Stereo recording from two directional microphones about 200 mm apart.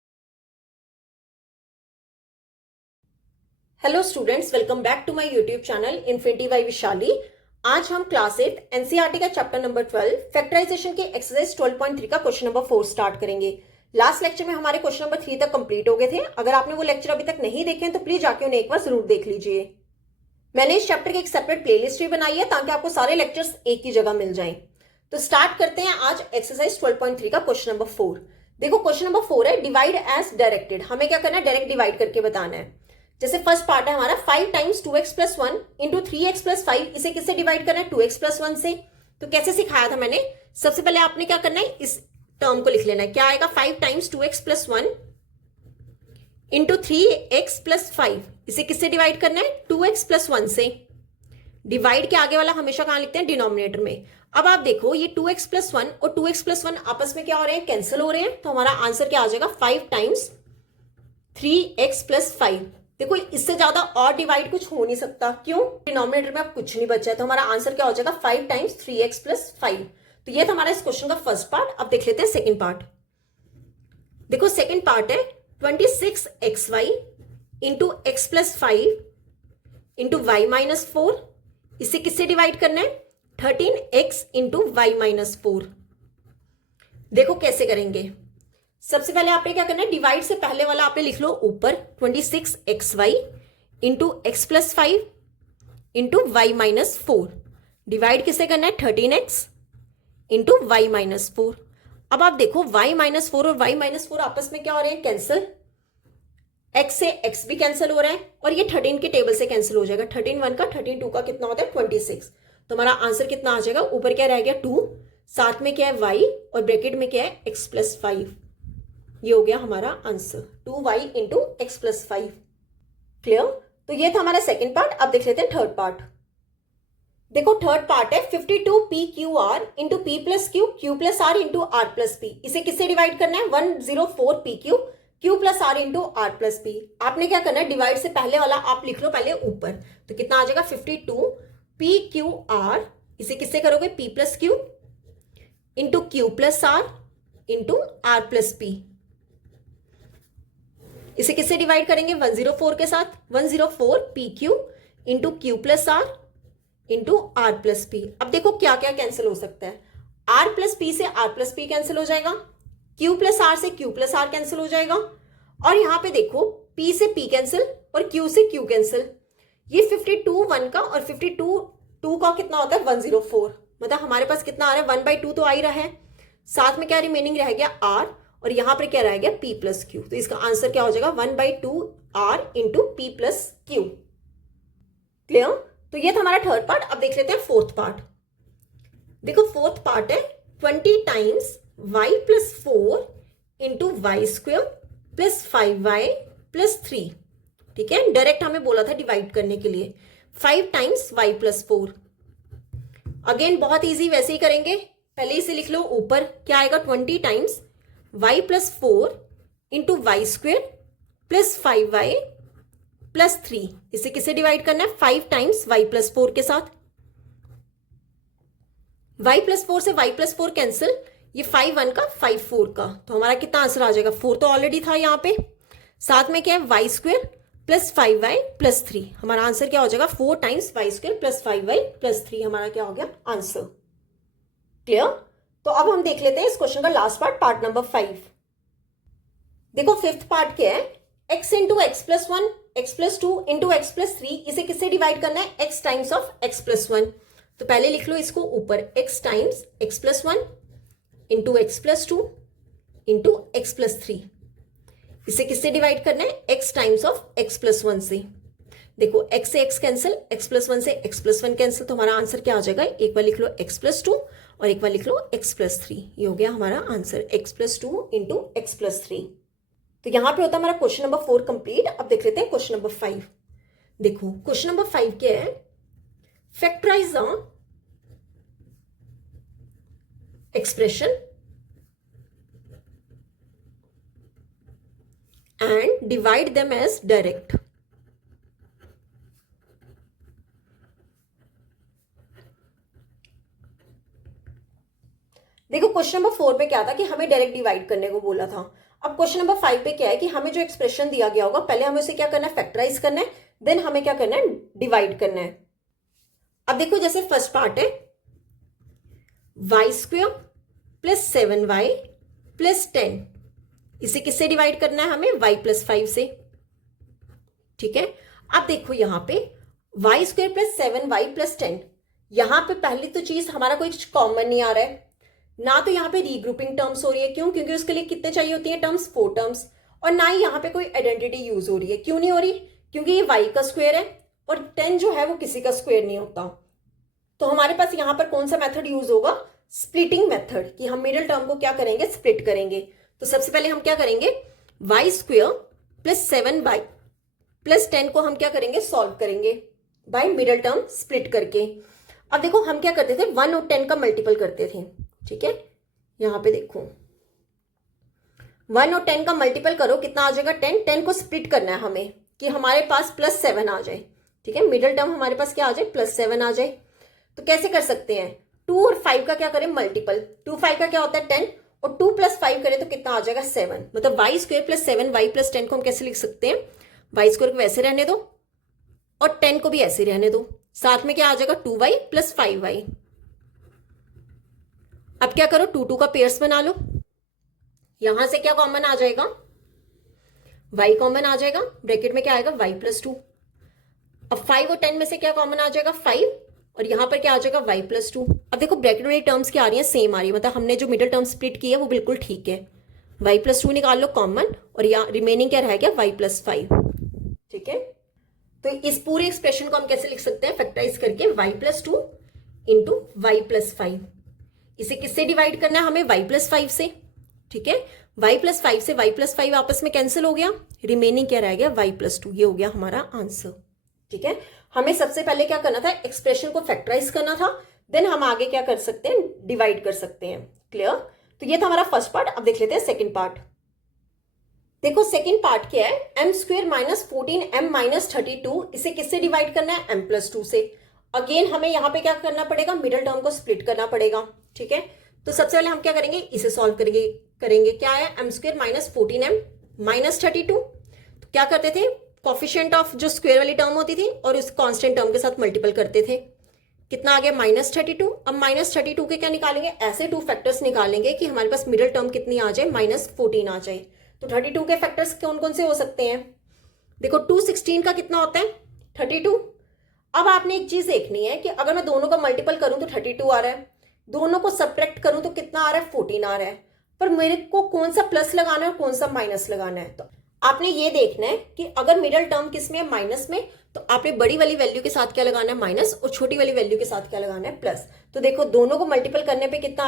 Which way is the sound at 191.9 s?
60° right (ahead or behind).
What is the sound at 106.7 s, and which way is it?
A woman's voice, 35° right (ahead or behind).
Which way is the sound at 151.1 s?
60° right (ahead or behind).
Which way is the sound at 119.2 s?
30° right (ahead or behind).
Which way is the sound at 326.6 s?
20° right (ahead or behind).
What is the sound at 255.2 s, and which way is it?
A woman's voice, 55° right (ahead or behind).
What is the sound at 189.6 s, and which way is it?
A woman's voice, 60° right (ahead or behind).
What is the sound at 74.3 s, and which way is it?
A woman's voice, 55° right (ahead or behind).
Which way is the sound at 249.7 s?
60° right (ahead or behind).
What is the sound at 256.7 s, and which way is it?
A woman's voice, 60° right (ahead or behind).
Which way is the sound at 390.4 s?
50° right (ahead or behind).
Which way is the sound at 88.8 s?
35° right (ahead or behind).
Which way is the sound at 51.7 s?
50° right (ahead or behind).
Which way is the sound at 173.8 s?
40° right (ahead or behind).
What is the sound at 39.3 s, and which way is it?
A woman's voice, 35° right (ahead or behind).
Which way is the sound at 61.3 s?
35° right (ahead or behind).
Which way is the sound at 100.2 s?
60° right (ahead or behind).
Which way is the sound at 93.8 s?
55° right (ahead or behind).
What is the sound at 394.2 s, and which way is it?
A woman's voice, 45° right (ahead or behind).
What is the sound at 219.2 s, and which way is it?
A woman's voice, 55° right (ahead or behind).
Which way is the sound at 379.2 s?
50° right (ahead or behind).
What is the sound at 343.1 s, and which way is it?
A woman's voice, 45° right (ahead or behind).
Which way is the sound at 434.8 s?
20° right (ahead or behind).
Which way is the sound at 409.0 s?
40° right (ahead or behind).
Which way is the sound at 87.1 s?
55° right (ahead or behind).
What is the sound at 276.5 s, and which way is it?
A woman's voice, 60° right (ahead or behind).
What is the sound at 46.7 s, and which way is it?
Speech, 55° right (ahead or behind).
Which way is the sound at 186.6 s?
25° right (ahead or behind).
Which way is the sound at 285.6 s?
60° right (ahead or behind).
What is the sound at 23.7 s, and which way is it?
A woman's voice, 10° right (ahead or behind).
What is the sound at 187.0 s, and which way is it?
Speech, 45° right (ahead or behind).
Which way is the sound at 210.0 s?
55° right (ahead or behind).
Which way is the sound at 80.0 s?
55° right (ahead or behind).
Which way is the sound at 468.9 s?
20° right (ahead or behind).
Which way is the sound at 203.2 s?
65° right (ahead or behind).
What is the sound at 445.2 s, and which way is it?
A woman's voice, 60° right (ahead or behind).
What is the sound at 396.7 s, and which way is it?
A woman's voice, 50° right (ahead or behind).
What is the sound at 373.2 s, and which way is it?
A woman's voice, 15° right (ahead or behind).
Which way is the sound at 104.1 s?
30° right (ahead or behind).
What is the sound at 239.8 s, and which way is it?
A woman's voice, 25° right (ahead or behind).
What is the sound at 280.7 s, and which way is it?
A woman's voice, 60° right (ahead or behind).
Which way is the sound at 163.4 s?
35° right (ahead or behind).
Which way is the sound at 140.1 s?
60° right (ahead or behind).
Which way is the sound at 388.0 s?
50° right (ahead or behind).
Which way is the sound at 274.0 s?
65° right (ahead or behind).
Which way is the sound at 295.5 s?
10° right (ahead or behind).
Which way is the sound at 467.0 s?
50° right (ahead or behind).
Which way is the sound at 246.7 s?
55° right (ahead or behind).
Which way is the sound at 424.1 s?
10° right (ahead or behind).